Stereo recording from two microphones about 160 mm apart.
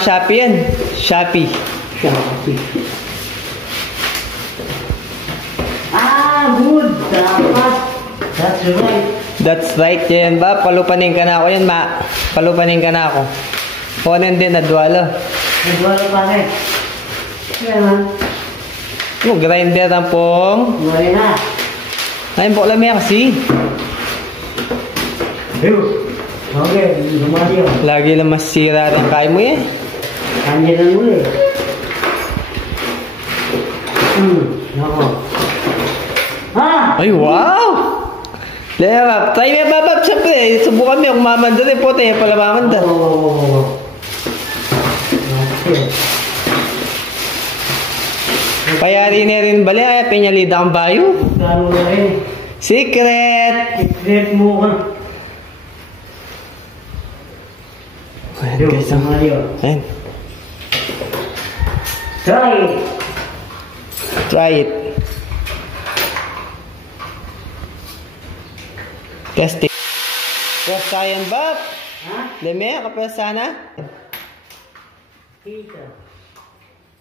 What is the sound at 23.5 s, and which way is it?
Speech, 20° left (ahead or behind).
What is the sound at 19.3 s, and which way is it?
Speech, 35° left (ahead or behind).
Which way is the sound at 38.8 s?
35° left (ahead or behind).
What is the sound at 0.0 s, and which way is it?
A man's voice, 40° left (ahead or behind).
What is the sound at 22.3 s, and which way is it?
Speech, 40° left (ahead or behind).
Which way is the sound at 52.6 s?
45° left (ahead or behind).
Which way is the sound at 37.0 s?
35° left (ahead or behind).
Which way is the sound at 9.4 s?
35° left (ahead or behind).